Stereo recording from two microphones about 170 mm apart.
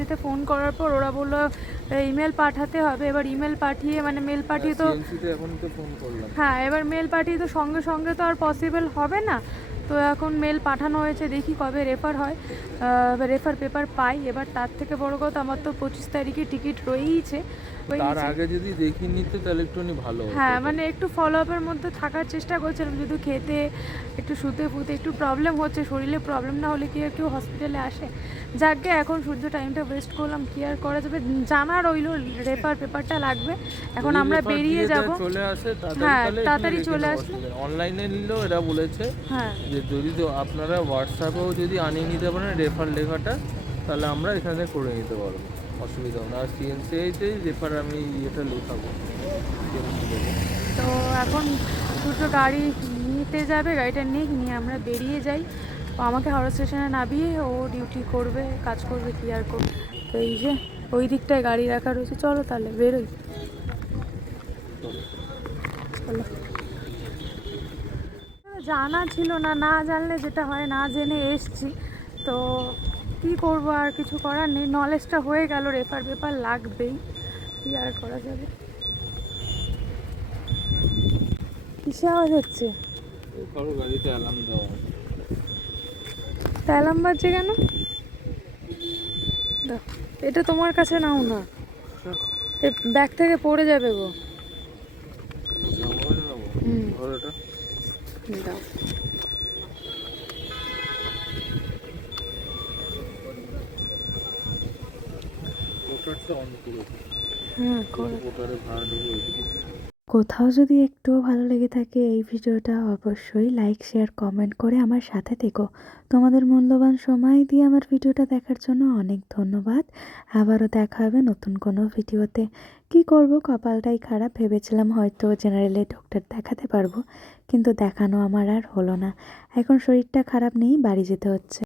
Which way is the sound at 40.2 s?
5° right (ahead or behind).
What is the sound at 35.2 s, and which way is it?
Speech, 15° right (ahead or behind).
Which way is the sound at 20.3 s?
5° right (ahead or behind).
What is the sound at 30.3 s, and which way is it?
Speech, 5° right (ahead or behind).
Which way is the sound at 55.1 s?
5° right (ahead or behind).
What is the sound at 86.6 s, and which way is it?
Speech, 15° right (ahead or behind).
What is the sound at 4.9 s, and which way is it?
Speech, 20° right (ahead or behind).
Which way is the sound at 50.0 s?
50° left (ahead or behind).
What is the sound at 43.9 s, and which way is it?
Speech, 15° right (ahead or behind).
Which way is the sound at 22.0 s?
5° right (ahead or behind).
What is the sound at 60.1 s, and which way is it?
Speech, 10° right (ahead or behind).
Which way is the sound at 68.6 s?
15° right (ahead or behind).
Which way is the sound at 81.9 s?
20° right (ahead or behind).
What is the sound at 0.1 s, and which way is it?
Speech, 5° right (ahead or behind).